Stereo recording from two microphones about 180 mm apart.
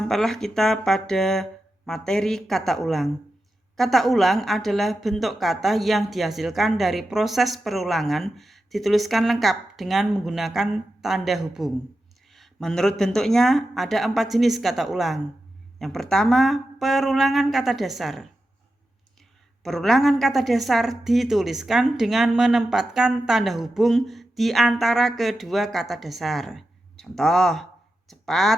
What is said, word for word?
Sampailah kita pada materi kata ulang. Kata ulang adalah bentuk kata yang dihasilkan dari proses perulangan, dituliskan lengkap dengan menggunakan tanda hubung. Menurut bentuknya ada empat jenis kata ulang. Yang pertama, perulangan kata dasar. Perulangan kata dasar dituliskan dengan menempatkan tanda hubung di antara kedua kata dasar. Contoh, cepat,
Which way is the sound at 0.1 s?
Centre (ahead or behind).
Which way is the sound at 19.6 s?
Centre (ahead or behind).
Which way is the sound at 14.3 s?
Centre (ahead or behind).